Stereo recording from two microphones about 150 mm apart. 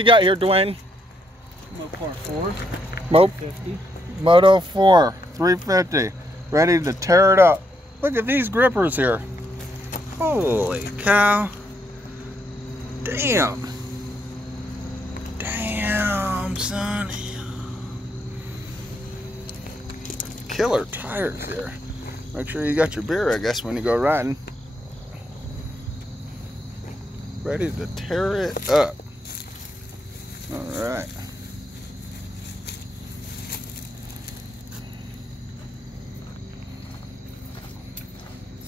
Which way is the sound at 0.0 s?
35° right (ahead or behind).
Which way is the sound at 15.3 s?
15° right (ahead or behind).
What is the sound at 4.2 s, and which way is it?
Speech, 30° right (ahead or behind).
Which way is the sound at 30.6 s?
15° right (ahead or behind).